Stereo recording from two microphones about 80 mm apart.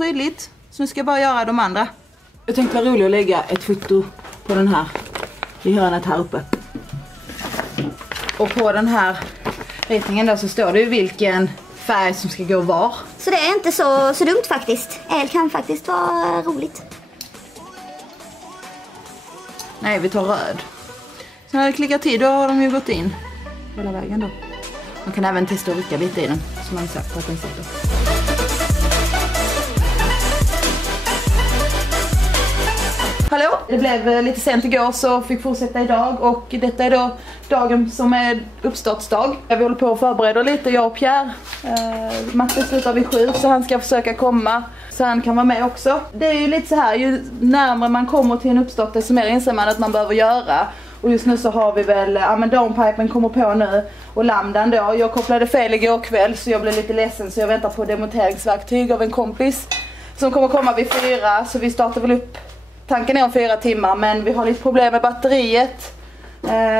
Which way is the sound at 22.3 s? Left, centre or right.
Centre.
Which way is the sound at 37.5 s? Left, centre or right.
Centre.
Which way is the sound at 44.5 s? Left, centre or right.
Centre.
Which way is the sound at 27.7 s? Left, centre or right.
Centre.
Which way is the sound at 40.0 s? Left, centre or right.
Centre.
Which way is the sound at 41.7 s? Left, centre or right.
Centre.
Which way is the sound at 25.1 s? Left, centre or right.
Centre.